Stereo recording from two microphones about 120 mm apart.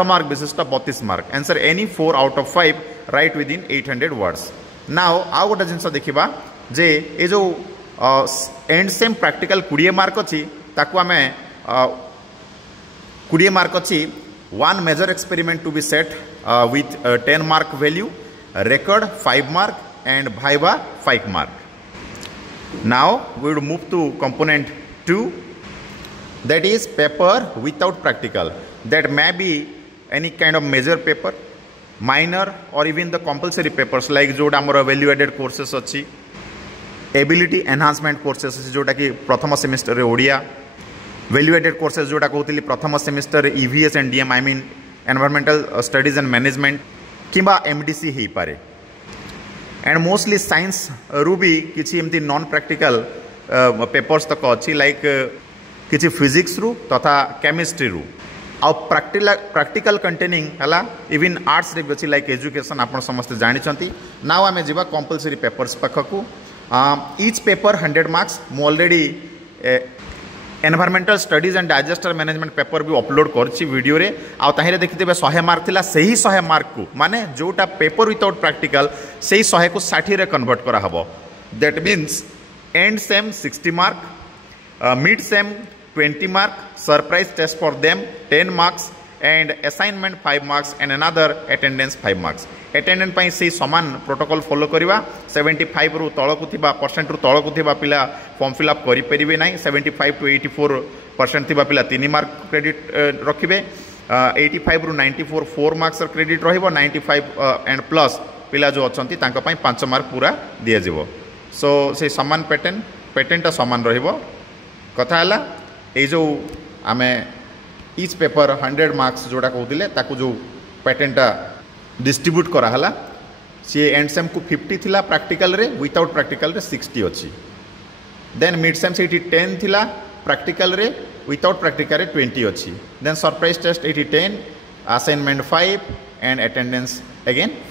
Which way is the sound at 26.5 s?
25° right (ahead or behind).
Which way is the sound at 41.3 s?
25° right (ahead or behind).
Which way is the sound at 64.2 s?
35° right (ahead or behind).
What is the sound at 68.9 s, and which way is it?
A man's voice, 25° right (ahead or behind).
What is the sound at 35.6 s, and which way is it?
A man's voice, 10° right (ahead or behind).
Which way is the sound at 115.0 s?
10° right (ahead or behind).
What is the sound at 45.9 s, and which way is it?
A man's voice, 15° right (ahead or behind).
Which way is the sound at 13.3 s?
20° right (ahead or behind).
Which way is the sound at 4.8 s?
25° right (ahead or behind).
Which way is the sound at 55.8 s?
20° right (ahead or behind).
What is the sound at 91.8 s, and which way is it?
A man's voice, 15° right (ahead or behind).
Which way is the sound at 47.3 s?
25° right (ahead or behind).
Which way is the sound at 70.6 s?
20° right (ahead or behind).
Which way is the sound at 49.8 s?
20° right (ahead or behind).